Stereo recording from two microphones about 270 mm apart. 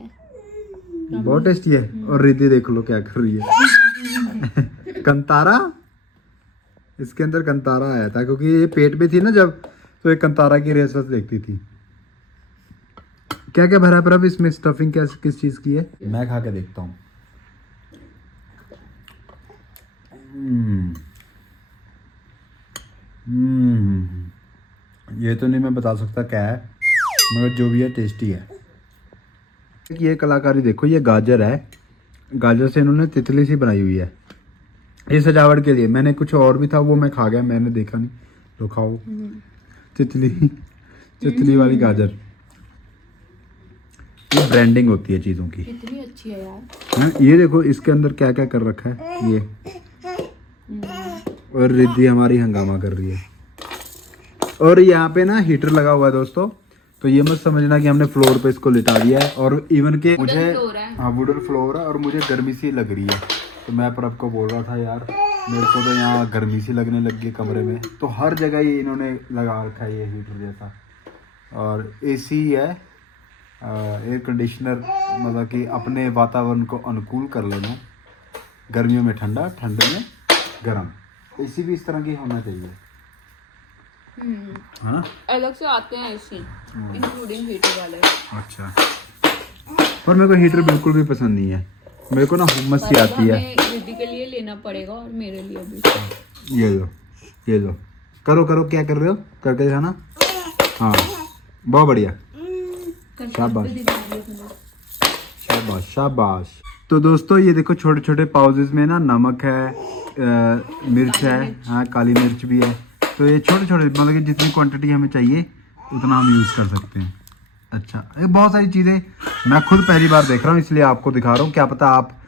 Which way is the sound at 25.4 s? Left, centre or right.
Centre.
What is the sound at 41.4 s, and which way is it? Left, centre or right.
Speech, centre.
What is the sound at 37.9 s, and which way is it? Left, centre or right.
A man's voice, left.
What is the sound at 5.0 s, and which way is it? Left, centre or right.
Speech, left.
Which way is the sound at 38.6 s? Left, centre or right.
Left.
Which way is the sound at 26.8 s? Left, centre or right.
Centre.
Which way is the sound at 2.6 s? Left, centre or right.
Left.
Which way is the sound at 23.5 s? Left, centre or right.
Centre.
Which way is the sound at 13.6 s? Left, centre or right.
Left.